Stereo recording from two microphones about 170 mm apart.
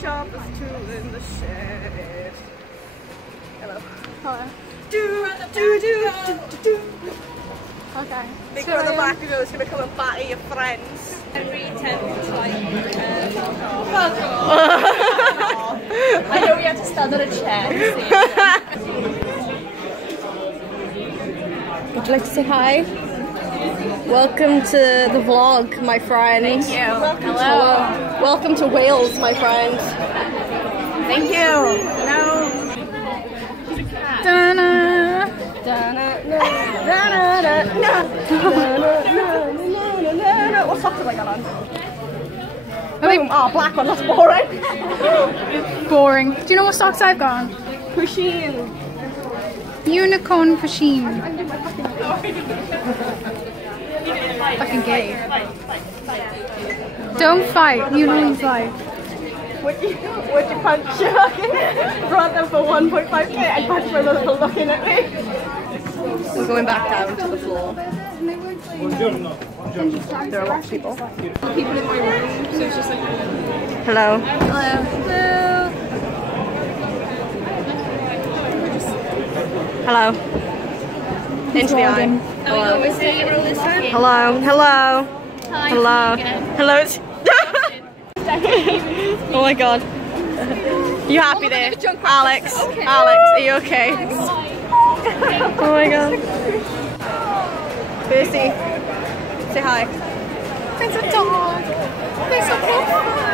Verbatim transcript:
Sharpest tool in the shed. Hello. Hello. Do, do, do, do, do, do. Okay. Big so, brother Mark is going to come and batter your friends. And re-attempt to like, uh, fuck off. I know we have to stand on a chair to see. Would you like to say hi? Welcome to the vlog, my friend. Thank you. Welcome Hello. To, welcome to Wales, my friend. Thank you. No. Da-na, da-na, da-na, da-na. What socks have I got on? Oh, oh, black one. That's boring. Boring. Do you know what socks I've got on? Pusheen. Unicorn Pusheen. Fucking gay. Don't fight. You don't fight. Would you, would you punch your fucking brother for one point five K and punch my brother for looking at me? We're going back down to the floor. There are lots of people. People in my room, so it's just like... Hello. Hello. Hello. Hello. Into the eye. Hello. Hello. Hello. Hi, hello. Hello. Oh my god. You happy there? Alex. Okay. Alex, are you okay? Oh my god. Percy, say hi. There's a dog. There's a dog.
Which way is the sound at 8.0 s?
25° right (ahead or behind).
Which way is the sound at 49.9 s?
Centre (ahead or behind).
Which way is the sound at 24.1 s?
45° right (ahead or behind).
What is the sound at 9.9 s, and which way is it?
Speech, centre (ahead or behind).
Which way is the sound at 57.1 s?
5° left (ahead or behind).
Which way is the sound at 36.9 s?
15° left (ahead or behind).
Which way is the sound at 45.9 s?
5° left (ahead or behind).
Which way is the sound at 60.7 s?
Centre (ahead or behind).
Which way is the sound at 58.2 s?
15° right (ahead or behind).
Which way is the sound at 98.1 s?
15° right (ahead or behind).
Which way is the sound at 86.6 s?
Centre (ahead or behind).